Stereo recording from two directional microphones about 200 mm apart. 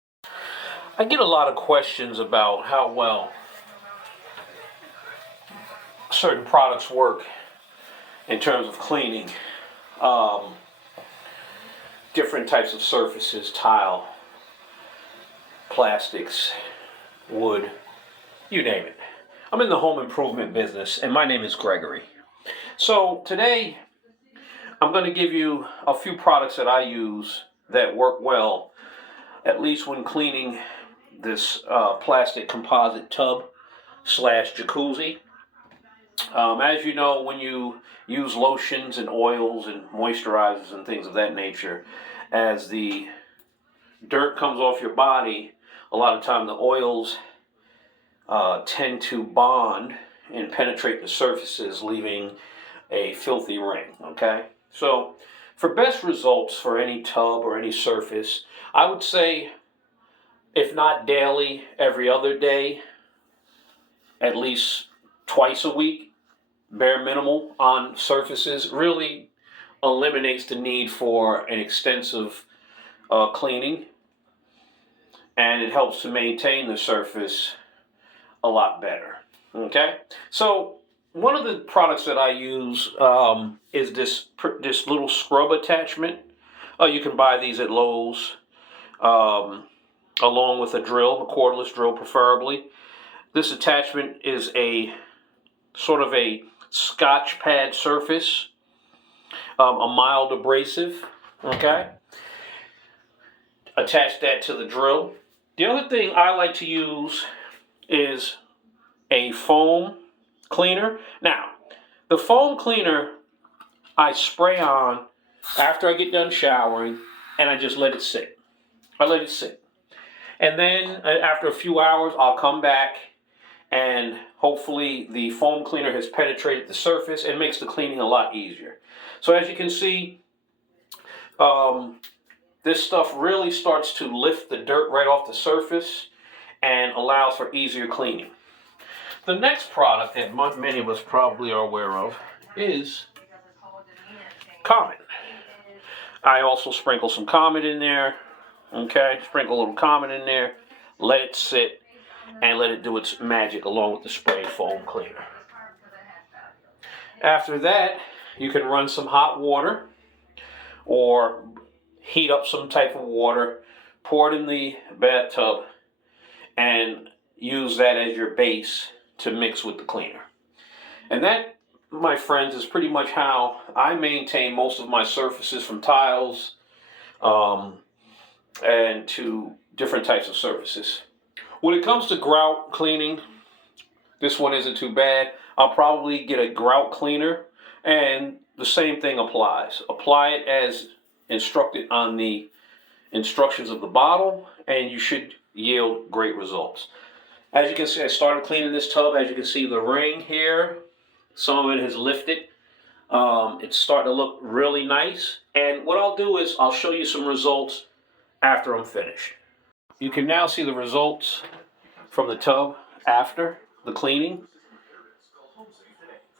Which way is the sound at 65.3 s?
25° left (ahead or behind).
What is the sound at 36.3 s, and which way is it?
Speech, 20° left (ahead or behind).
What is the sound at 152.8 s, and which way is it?
Speech, 20° left (ahead or behind).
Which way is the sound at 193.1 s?
30° left (ahead or behind).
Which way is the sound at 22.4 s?
20° left (ahead or behind).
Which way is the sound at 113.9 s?
20° left (ahead or behind).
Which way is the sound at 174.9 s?
10° left (ahead or behind).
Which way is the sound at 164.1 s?
20° left (ahead or behind).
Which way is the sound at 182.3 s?
35° left (ahead or behind).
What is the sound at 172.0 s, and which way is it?
Speech, 15° left (ahead or behind).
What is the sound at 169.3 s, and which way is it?
Speech, 25° left (ahead or behind).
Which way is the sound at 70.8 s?
20° left (ahead or behind).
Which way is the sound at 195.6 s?
10° left (ahead or behind).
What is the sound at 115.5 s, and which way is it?
Speech, 20° left (ahead or behind).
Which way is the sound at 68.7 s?
5° left (ahead or behind).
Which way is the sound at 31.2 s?
15° left (ahead or behind).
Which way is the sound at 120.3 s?
10° left (ahead or behind).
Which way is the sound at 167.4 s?
15° left (ahead or behind).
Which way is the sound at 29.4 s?
15° left (ahead or behind).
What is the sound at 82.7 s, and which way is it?
Speech, 30° left (ahead or behind).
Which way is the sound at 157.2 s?
15° left (ahead or behind).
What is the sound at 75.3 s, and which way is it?
Speech, 10° left (ahead or behind).